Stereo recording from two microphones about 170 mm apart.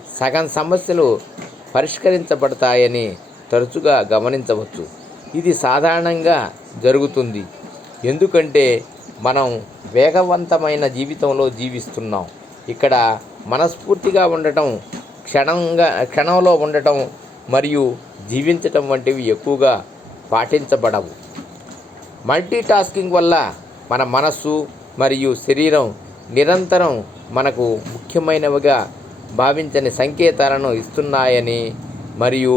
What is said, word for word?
సగం సమస్యలు పరిష్కరించబడతాయని తరచుగా గమనించవచ్చు. ఇది సాధారణంగా జరుగుతుంది ఎందుకంటే మనం వేగవంతమైన జీవితంలో జీవిస్తున్నాం. ఇక్కడ మనస్ఫూర్తిగా ఉండటం, క్షణంగా క్షణంలో ఉండటం మరియు జీవించటం వంటివి ఎక్కువగా పాటించబడవు. మల్టీటాస్కింగ్ వల్ల మన మనస్సు మరియు శరీరం నిరంతరం మనకు ముఖ్యమైనవిగా భావించని సంకేతాలను ఇస్తున్నాయని మరియు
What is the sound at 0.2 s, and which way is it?
Speech, 10° right (ahead or behind).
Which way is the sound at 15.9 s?
10° right (ahead or behind).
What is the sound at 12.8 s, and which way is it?
Speech, 35° left (ahead or behind).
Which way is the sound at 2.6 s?
5° left (ahead or behind).